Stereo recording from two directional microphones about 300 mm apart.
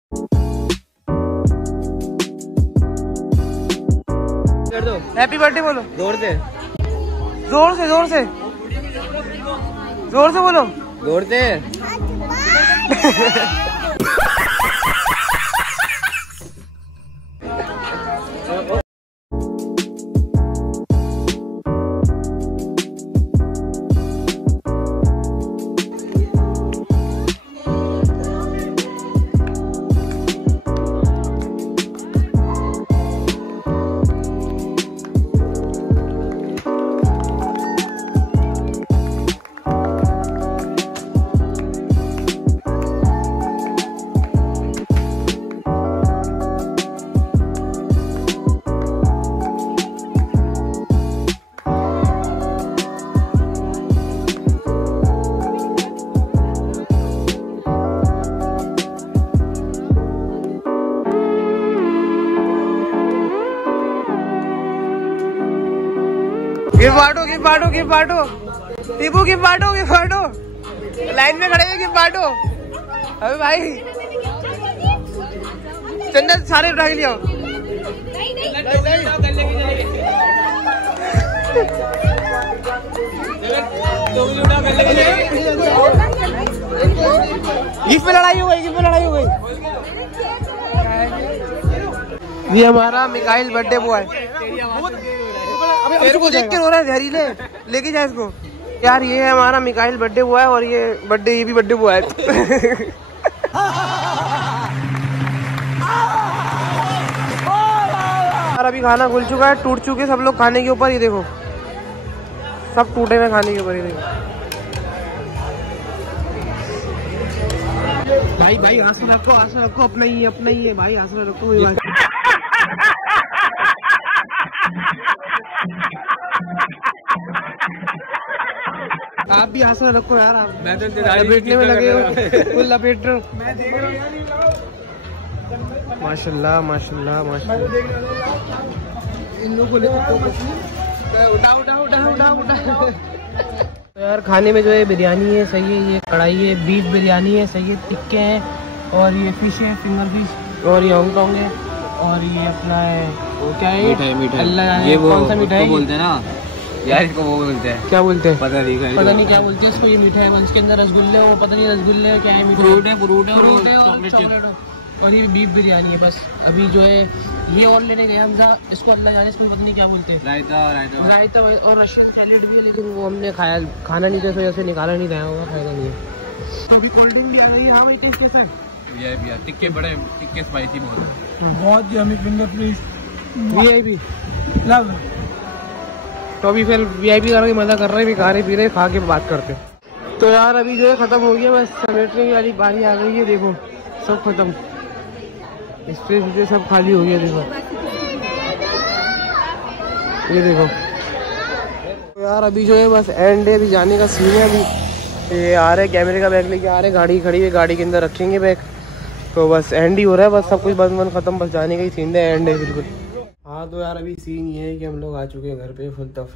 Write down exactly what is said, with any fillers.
कर दो happy birthday बोलो जोर से जोर से जोर से जोर से बोलो जोर से gift बांटो gift बांटो gift बांटो Tipu gift बांटो gift बांटो line में खड़े हैं गिफ्ट बांटो अबे भाई चंदा सारे उठा के लिया गिफ्ट पे लड़ाई हो गई गिफ्ट पे लड़ाई हो गई। ये हमारा मिकाइल बर्थडे बॉय इसको देख के रो रहा है जहरीले लेके जा इसको यार। ये है हमारा मिकाइल बर्थडे बॉय और ये बर्थडे ये भी बर्थडे बॉय है। और अभी खाना खुल चुका है टूट चुके सब लोग खाने के ऊपर। ये देखो सब टूटे हुए खाने के ऊपर। ये देखो भाई भाई आसरा रखो आसरा रखो अपना ही अपना ही है भाई आसरा रखो। आप भी आसरा रखो यार आप मैं तो लपेटने में लगे हो फुल लपेट रहे हो। मैं देख रहा हूं यार माशाल्लाह माशाल्लाह माशाल्लाह। इन लोगों को उठा उठा उठा उठा उठा यार। खाने में जो है बिरयानी है सही है, ये कढ़ाई है, बीफ बिरयानी है सही है, टिक्के हैं और ये फिश है फिंगर फिश और ये हांगकांग है और ये अपना है वो क्या है मिठाई मिठाई अल्लाह ये कौन सा मिठाई बोलते हैं ना यार इसको वो बोलते हैं क्या बोलते हैं पता नहीं पता नहीं क्या बोलते हैं इसको। ये मिठाई है इसके अंदर रसगुल्ले वो पता नहीं रसगुल्ले क्या है फ्रूट है फ्रूट है और चॉकलेट और ये बीफ बिरयानी है बस। अभी जो है ये और लेने गए हम था इसको अल्लाह जाने इसको पता नहीं क्या बोलते हैं रायता रायता रायता और रशियन सैलेड भी है लेकिन वो हमने खाया खाना नहीं था इस वजह से निकाला नहीं था होगा फायदा नहीं है। अभी कोल्ड ड्रिंक भी आ गई है। हाँ भाई टेस्ट कैसा ये भी टिक्के बड़े टिक्के स्पाइसी बहुत है बहुत yummy finger please VIP love. तो अभी फिर वीआईपी कर रहे मजा कर रहे भी खा रहे पी रहे खा के बात करते। तो यार अभी जो है खत्म हो गया बस समेटने वाली बारी आ गई है। देखो सब खत्म स्प्रे स्प्रे सब खाली हो गया। देखो ये देखो तो यार अभी जो है बस एंड है अभी जाने का सीन है। अभी ये आ रहे कैमरे का बैग लेके आ रहे गाड़ी खड़ी है गाड़ी के अंदर रखेंगे बैग तो बस एंड ही हो रहा है बस सब कुछ बंद बंद खत्म बस जाने का ही सीन है एंड है बिल्कुल। हाँ तो यार अभी सीन ये है कि हम लोग आ चुके हैं घर पे फुल तफ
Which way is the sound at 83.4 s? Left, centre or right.
Right.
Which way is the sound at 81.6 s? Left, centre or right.
Centre.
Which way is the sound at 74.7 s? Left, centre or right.
Left.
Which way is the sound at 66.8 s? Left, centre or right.
Centre.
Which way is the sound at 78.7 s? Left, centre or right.
Left.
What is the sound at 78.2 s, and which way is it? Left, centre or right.
Chatter, left.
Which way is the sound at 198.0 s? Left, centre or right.
Centre.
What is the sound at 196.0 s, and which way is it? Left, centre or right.
Speech, centre.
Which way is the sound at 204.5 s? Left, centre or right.
Right.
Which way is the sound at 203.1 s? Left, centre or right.
Centre.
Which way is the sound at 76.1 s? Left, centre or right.
Centre.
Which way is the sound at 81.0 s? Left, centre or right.
Centre.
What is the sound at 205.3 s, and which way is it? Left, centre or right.
Speech, centre.